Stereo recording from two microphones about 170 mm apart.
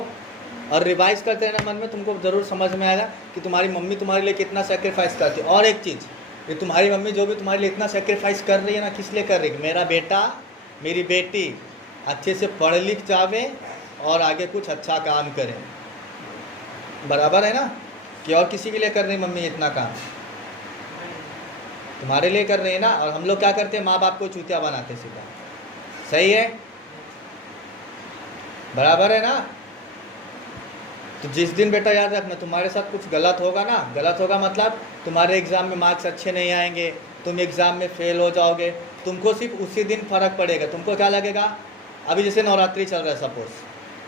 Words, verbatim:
और रिवाइज करते रहना मन में, तुमको ज़रूर समझ में आएगा कि तुम्हारी मम्मी तुम्हारे लिए कितना सेक्रीफाइस करती है। और एक चीज़, कि तुम्हारी मम्मी जो भी तुम्हारे लिए इतना सेक्रीफाइस कर रही है ना, किस लिए कर रही है? मेरा बेटा मेरी बेटी अच्छे से पढ़ लिख जावे और आगे कुछ अच्छा काम करें, बराबर है ना? कि और किसी के लिए कर रही मम्मी इतना काम? तुम्हारे लिए कर रहे हैं ना। और हम लोग क्या करते हैं? माँ बाप को चूतिया बनाते सीधा। सही है, बराबर है ना? तो जिस दिन बेटा याद रखना तुम्हारे साथ कुछ गलत होगा ना, गलत होगा मतलब तुम्हारे एग्ज़ाम में मार्क्स अच्छे नहीं आएंगे, तुम एग्ज़ाम में फेल हो जाओगे, तुमको सिर्फ उसी दिन फ़र्क पड़ेगा। तुमको क्या लगेगा? अभी जैसे नवरात्रि चल रहा है सपोज,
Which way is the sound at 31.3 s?
45° left (ahead or behind).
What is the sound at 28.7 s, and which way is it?
Speech, 45° left (ahead or behind).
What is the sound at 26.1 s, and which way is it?
Speech, 45° left (ahead or behind).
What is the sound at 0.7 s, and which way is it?
Speech, 40° left (ahead or behind).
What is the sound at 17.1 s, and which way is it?
Speech, 45° left (ahead or behind).